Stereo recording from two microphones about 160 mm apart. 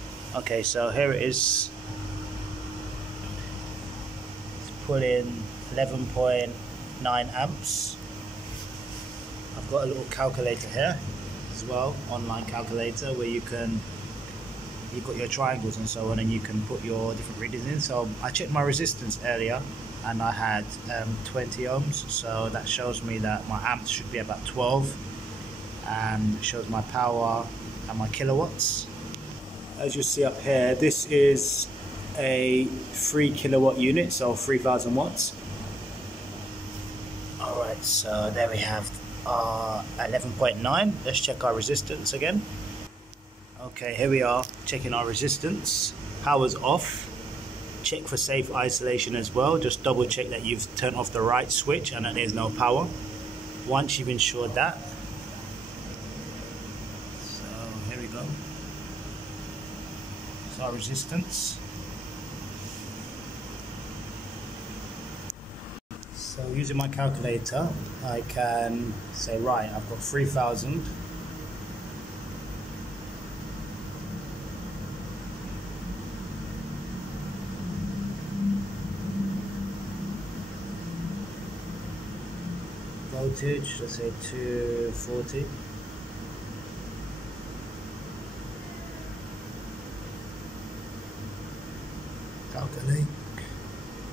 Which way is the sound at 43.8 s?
Centre (ahead or behind).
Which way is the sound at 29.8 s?
Centre (ahead or behind).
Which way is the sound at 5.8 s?
Centre (ahead or behind).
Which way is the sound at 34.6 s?
15° right (ahead or behind).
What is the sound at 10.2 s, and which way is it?
Speech, centre (ahead or behind).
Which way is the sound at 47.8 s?
5° right (ahead or behind).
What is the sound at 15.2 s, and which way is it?
Speech, 5° left (ahead or behind).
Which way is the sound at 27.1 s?
15° right (ahead or behind).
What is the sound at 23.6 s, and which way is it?
Speech, 5° left (ahead or behind).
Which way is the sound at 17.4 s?
5° left (ahead or behind).